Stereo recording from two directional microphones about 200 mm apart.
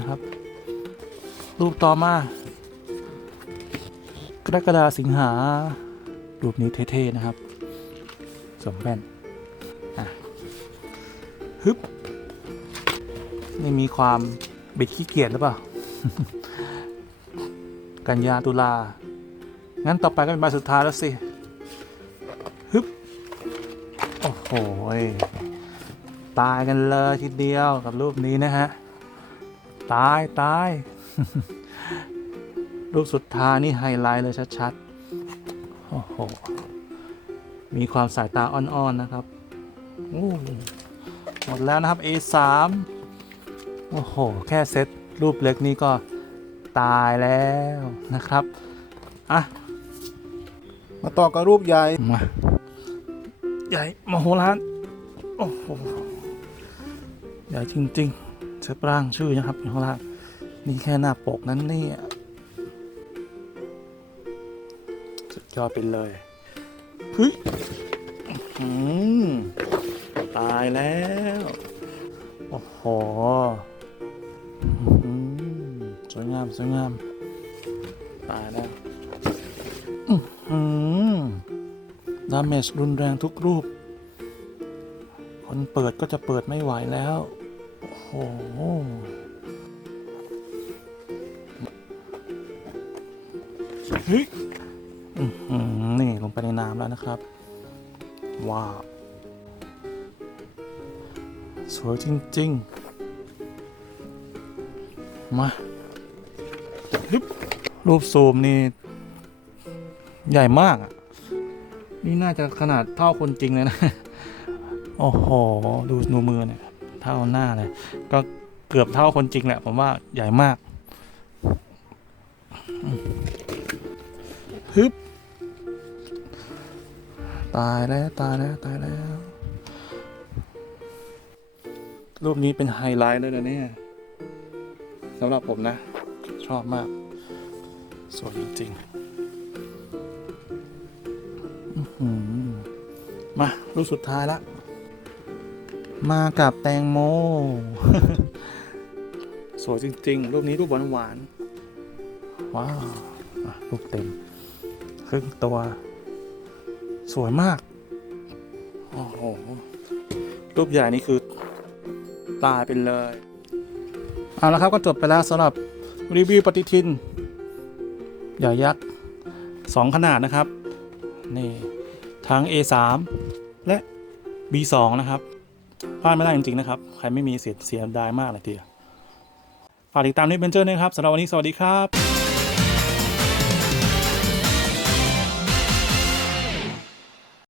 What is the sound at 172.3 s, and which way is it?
Speech, 30° left (ahead or behind).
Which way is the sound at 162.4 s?
30° left (ahead or behind).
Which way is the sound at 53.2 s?
Centre (ahead or behind).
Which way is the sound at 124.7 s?
20° left (ahead or behind).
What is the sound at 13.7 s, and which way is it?
Speech, 20° left (ahead or behind).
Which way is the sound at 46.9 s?
15° left (ahead or behind).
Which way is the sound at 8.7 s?
15° left (ahead or behind).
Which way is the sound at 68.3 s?
40° left (ahead or behind).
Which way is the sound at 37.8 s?
25° left (ahead or behind).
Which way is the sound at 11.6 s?
15° left (ahead or behind).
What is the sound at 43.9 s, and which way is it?
Speech, 20° left (ahead or behind).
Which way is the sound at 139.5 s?
Centre (ahead or behind).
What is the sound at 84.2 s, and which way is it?
Music, centre (ahead or behind).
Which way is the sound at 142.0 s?
15° left (ahead or behind).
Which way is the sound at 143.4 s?
35° left (ahead or behind).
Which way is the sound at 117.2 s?
45° left (ahead or behind).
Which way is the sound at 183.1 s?
Centre (ahead or behind).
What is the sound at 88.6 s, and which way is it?
Speech, 20° left (ahead or behind).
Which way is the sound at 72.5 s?
20° left (ahead or behind).